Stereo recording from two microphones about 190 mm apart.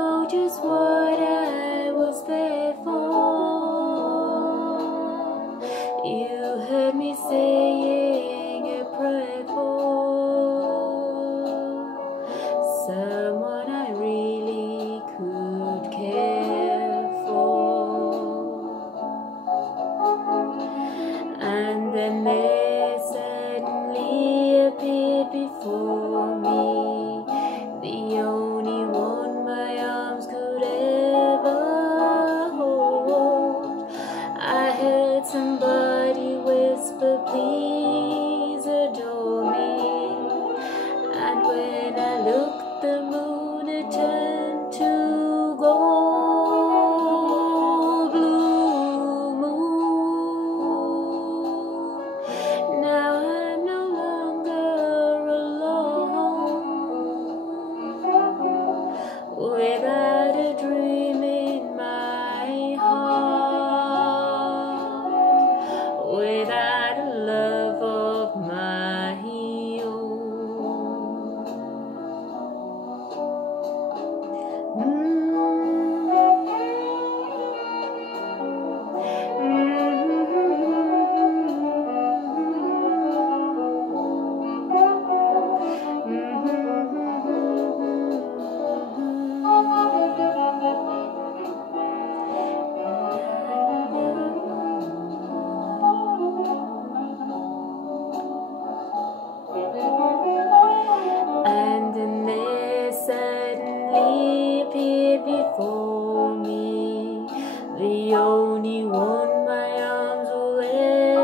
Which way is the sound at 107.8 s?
10° left (ahead or behind).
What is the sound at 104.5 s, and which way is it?
Music, 5° left (ahead or behind).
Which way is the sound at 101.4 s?
Centre (ahead or behind).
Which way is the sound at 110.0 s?
10° left (ahead or behind).